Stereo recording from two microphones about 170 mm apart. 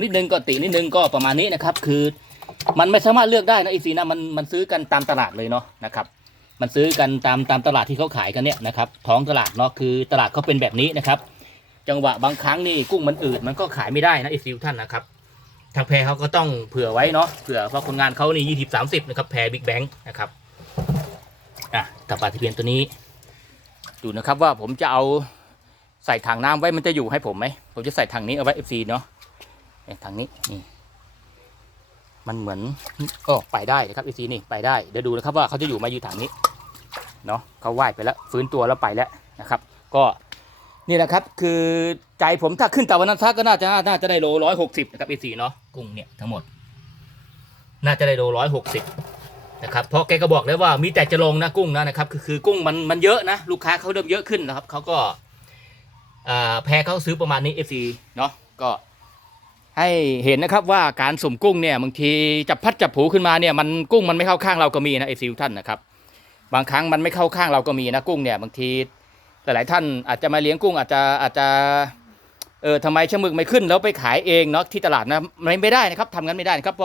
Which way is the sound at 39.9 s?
35° right (ahead or behind).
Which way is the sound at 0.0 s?
25° right (ahead or behind).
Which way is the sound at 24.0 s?
10° right (ahead or behind).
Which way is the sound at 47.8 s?
Centre (ahead or behind).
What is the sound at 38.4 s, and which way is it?
Speech, 25° right (ahead or behind).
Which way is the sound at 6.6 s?
30° right (ahead or behind).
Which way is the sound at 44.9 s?
10° right (ahead or behind).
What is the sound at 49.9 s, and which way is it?
Speech, 10° right (ahead or behind).